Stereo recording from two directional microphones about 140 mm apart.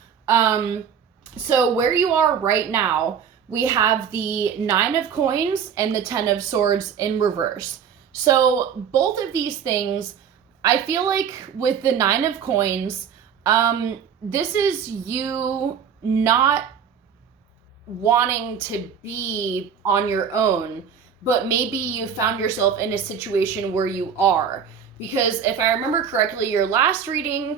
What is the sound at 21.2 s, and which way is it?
A woman's voice, 20° right (ahead or behind).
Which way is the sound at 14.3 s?
20° right (ahead or behind).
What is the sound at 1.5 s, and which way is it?
A woman's voice, 15° right (ahead or behind).